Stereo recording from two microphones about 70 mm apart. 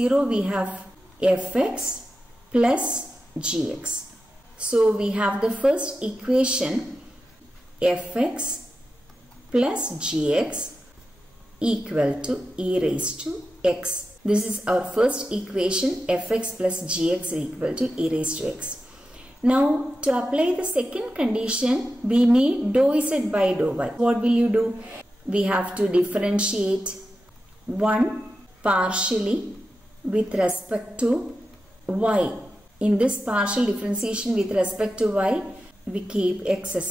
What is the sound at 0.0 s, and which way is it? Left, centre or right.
A woman's voice, centre.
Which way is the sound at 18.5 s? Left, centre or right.
Centre.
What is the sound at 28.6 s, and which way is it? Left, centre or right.
A woman's voice, centre.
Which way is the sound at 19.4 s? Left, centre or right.
Centre.